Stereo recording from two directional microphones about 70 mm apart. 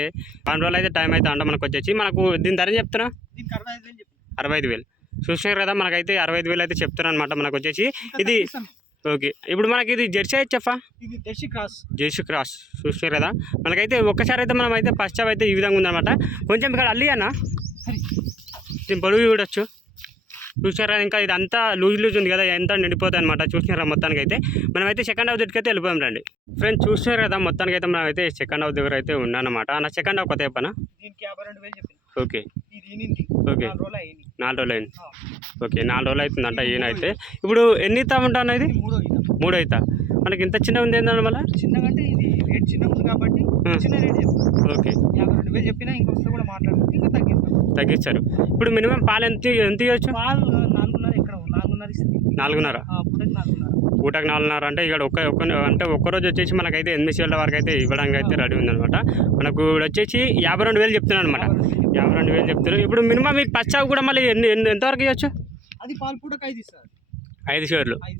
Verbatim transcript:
పన్నెండు రోజులు అయితే టైం అయితే అంట మనకు వచ్చేసి. మనకు దీని ధర చెప్తున్నా అరవై ఐదు వేలు చూసినారు కదా, మనకైతే అరవై ఐదు వేలు అయితే చెప్తున్నారు అనమాట మనకు వచ్చేసి. ఇది ఓకే, ఇప్పుడు మనకి ఇది జెర్సీ హెచ్ఎఫా ఇది జెర్సీ క్రాస్ జెర్సీ క్రాస్ చూసినారు కదా. మనకైతే ఒక్కసారి అయితే మనం అయితే ఫస్ట్ అయితే ఈ విధంగా ఉందన్నమాట. కొంచెం ఇక్కడ అల్లి అన్న దీని పొడుగు చూడొచ్చు చూసినారా. ఇంకా ఇది అంతా లూజ్ లూజ్ ఉంది కదా, ఎంత నిండిపోతుంది అనమాట చూసినారా. మొత్తానికి అయితే మనమైతే సెకండ్ హాఫ్ దగ్గరికి అయితే వెళ్ళిపోయాం రండి ఫ్రెండ్స్. చూసినారు కదా, మొత్తానికి అయితే మనం అయితే సెకండ్ హాఫ్ దగ్గర అయితే ఉన్నానమాట. నా సెకండ్ హాఫ్ కొత్త చెప్పనా ఓకే ఓకే నాలుగు రోజులు అయింది ఓకే నాలుగు రోజులు అవుతుందంట ఈయన అయితే. ఇప్పుడు ఎన్ని ఇస్తా ఉంటాను ఇది మూడు అవుతా. మనకి ఇంత చిన్న ఉంది ఏంటంటే మళ్ళీ చిన్నగా అంటే ఇది రేట్ చిన్నగా ఉంది కాబట్టి ఓకే యాభై రెండు వేలు చెప్పినా ఇంకొక కూడా మాట్లాడుకుంటే ఇంకా తగ్గిస్తాం తగ్గిస్తారు. ఇప్పుడు మినిమం పాలు ఎంత ఎంత ఇవ్వచ్చు? పాలు నాలుగున్నర ఇక్కడ నాలుగున్నర నాలుగున్నర పూటకు నాలుగున్నర అంటే ఇక్కడ ఒక్క ఒక్క అంటే ఒక్కరోజు వచ్చేసి మనకైతే ఎనిమిది వేల వరకు అయితే ఇవ్వడానికి అయితే రెడీ ఉందనమాట. మనకు వచ్చేసి యాభై రెండు వేలు చెప్తున్నాను అనమాట. యాభై రెండు వేలు చెప్తున్నారు. ఇప్పుడు మినిమం ఈ పచ్చాకు కూడా మళ్ళీ ఎన్ని ఎంతవరకు ఇవ్వచ్చు? అది పాలు పూటకు ఐదు ఇస్తారు ఐదు షేర్లు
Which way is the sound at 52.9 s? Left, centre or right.
Right.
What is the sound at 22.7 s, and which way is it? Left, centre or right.
Speech, centre.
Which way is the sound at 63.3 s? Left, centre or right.
Centre.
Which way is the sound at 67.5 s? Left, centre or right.
Centre.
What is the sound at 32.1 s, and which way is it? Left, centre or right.
Speech, centre.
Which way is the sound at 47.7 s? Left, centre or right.
Centre.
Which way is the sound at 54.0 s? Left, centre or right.
Right.